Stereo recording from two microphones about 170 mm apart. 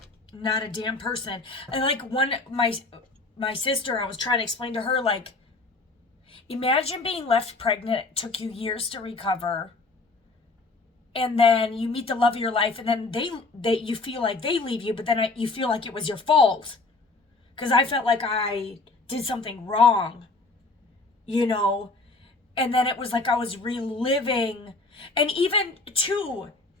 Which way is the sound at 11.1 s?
35° left (ahead or behind).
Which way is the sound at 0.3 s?
25° left (ahead or behind).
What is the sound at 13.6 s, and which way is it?
Speech, 30° left (ahead or behind).